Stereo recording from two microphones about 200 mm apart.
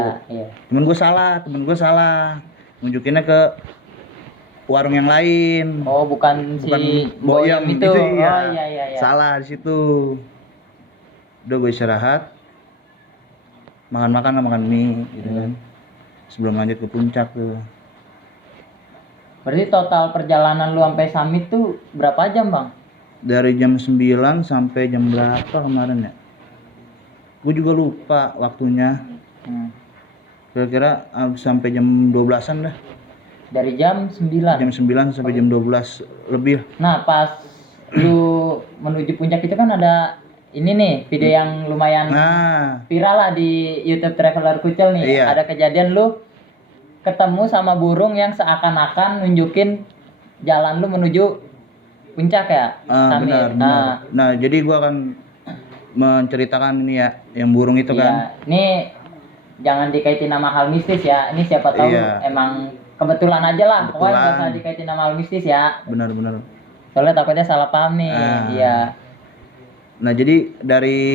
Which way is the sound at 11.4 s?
65° left (ahead or behind).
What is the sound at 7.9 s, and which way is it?
Speech, 65° left (ahead or behind).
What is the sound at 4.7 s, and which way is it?
Speech, 65° left (ahead or behind).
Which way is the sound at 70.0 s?
65° left (ahead or behind).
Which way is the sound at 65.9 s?
60° left (ahead or behind).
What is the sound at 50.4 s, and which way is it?
Speech, 25° left (ahead or behind).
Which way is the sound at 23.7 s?
65° left (ahead or behind).